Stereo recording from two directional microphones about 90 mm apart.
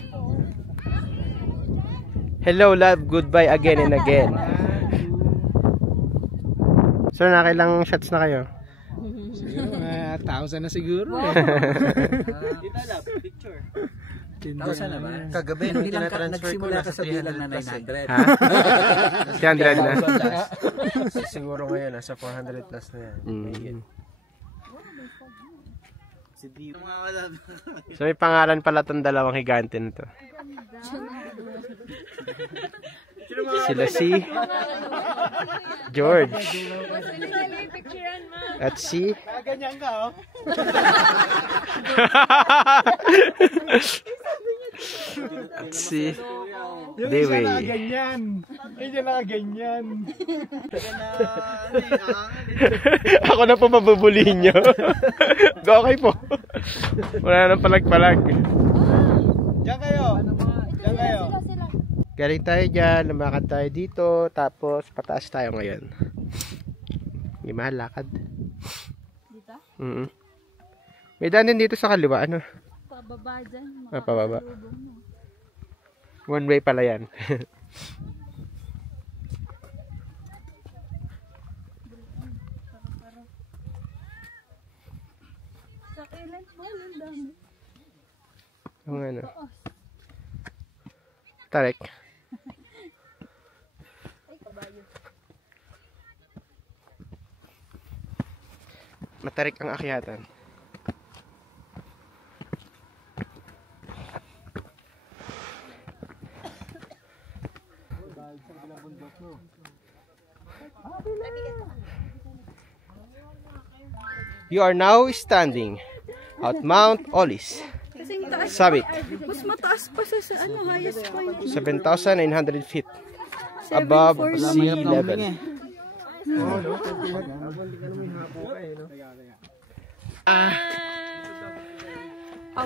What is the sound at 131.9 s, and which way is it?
Music, centre (ahead or behind).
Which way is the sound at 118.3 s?
30° left (ahead or behind).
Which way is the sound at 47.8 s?
20° left (ahead or behind).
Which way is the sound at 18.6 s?
45° right (ahead or behind).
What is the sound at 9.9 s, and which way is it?
Speech, 5° right (ahead or behind).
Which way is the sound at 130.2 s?
15° right (ahead or behind).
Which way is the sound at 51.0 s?
15° right (ahead or behind).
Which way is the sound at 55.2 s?
20° left (ahead or behind).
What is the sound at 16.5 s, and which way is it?
A man's voice, 25° left (ahead or behind).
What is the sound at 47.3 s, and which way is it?
A man's voice, 30° left (ahead or behind).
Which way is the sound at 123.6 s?
40° left (ahead or behind).